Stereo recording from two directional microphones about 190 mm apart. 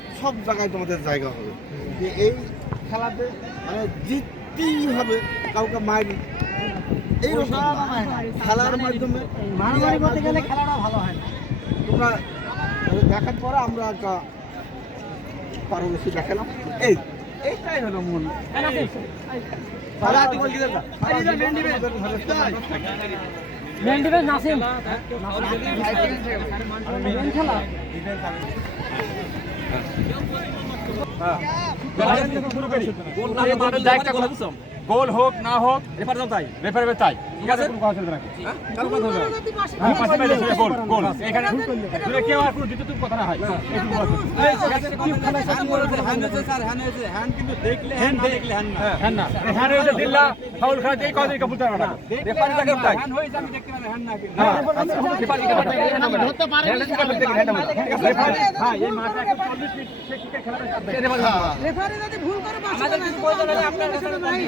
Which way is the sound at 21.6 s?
50° left (ahead or behind).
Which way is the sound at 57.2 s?
5° left (ahead or behind).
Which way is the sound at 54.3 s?
5° right (ahead or behind).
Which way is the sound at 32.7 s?
10° right (ahead or behind).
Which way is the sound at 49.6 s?
10° right (ahead or behind).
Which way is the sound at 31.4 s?
40° right (ahead or behind).